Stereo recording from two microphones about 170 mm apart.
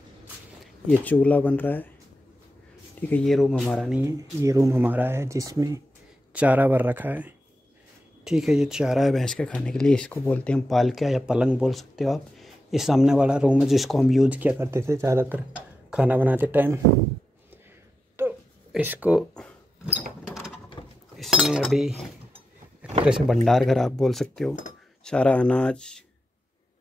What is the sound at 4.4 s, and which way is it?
Speech, 15° right (ahead or behind).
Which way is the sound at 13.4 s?
5° right (ahead or behind).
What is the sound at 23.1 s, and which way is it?
Speech, centre (ahead or behind).